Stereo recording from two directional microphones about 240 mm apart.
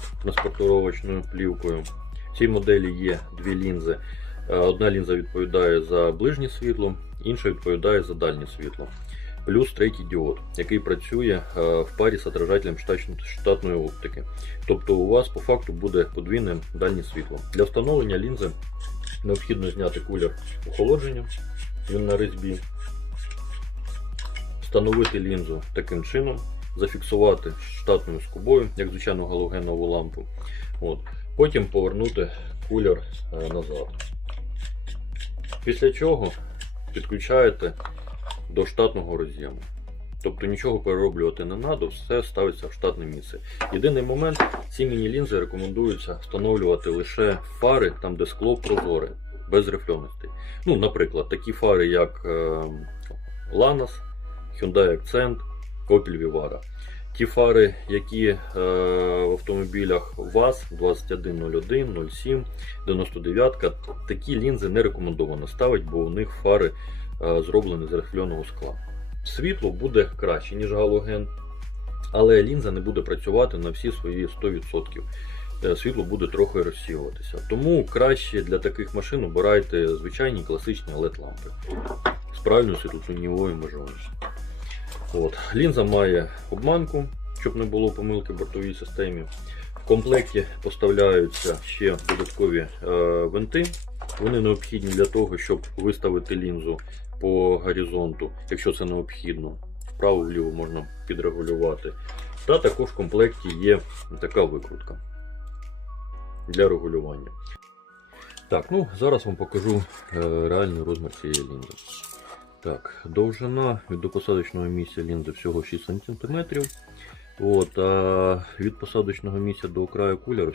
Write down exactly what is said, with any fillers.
транспортировочною плівкою. В цій моделі є дві лінзи. Одна лінза відповідає за ближнє світло, інша відповідає за дальнє світло. Плюс третій діод, який працює в парі з отражателем штатної оптики. Тобто у вас по факту буде подвійне дальнє світло. Для встановлення лінзи необхідно зняти кулер охолодження, він на різьбі, встановити лінзу таким чином, зафіксувати штатною скобою, як звичайну галогенову лампу. От. Потім повернути кулер назад. Після чого підключаєте до штатного роз'єму. Тобто нічого перероблювати не треба, все ставиться в штатне місце. Єдиний момент, ці міні-лінзи рекомендується встановлювати лише фари, там де скло прозоре, без рифленостей. Ну, наприклад, такі фари, як Lanos, Hyundai Accent, Opel Vivaro. Ті фари, які е, в автомобілях ВАЗ двадцять один нуль один, нуль сім, дев'яносто дев'ять, такі лінзи не рекомендовано ставити, бо у них фари е, зроблені з рифленого скла. Світло буде краще, ніж галоген, але лінза не буде працювати на всі свої сто відсотків. Світло буде трохи розсіюватися. Тому краще для таких машин обирайте звичайні класичні ел і ді-лампи з правильною світлотіньовою межою. От. Лінза має обманку, щоб не було помилки в бортовій системі. В комплекті поставляються ще додаткові е, винти. Вони необхідні для того, щоб виставити лінзу по горизонту, якщо це необхідно. Вправо-вліво можна підрегулювати. Та також в комплекті є така викрутка для регулювання. Так, ну зараз вам покажу е, реальний розмір цієї лінзи. Так, довжина від посадочного місця лінзи всього шість сантиметрів. От, а від посадочного місця до краю кулера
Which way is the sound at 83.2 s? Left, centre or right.
Left.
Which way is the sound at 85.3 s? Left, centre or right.
Left.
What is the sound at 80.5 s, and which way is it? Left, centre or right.
Speech, left.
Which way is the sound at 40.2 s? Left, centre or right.
Left.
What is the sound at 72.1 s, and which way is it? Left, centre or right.
Speech, left.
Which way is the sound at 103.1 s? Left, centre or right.
Left.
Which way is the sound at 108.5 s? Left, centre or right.
Left.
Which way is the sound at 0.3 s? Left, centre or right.
Left.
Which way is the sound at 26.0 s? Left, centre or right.
Left.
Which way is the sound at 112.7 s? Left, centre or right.
Left.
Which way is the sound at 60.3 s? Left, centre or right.
Left.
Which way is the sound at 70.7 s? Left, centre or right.
Left.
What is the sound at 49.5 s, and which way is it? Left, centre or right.
Speech, left.